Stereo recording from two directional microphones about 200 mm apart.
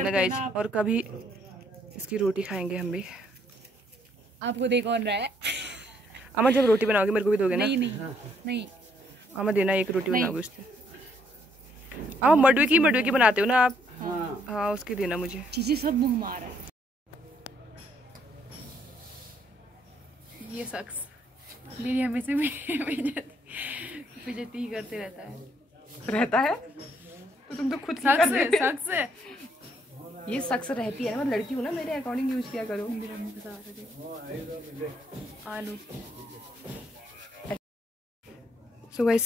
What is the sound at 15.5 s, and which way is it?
A woman's voice, 55° right (ahead or behind).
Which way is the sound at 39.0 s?
5° right (ahead or behind).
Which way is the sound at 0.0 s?
5° right (ahead or behind).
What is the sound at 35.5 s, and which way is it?
A woman's voice, centre (ahead or behind).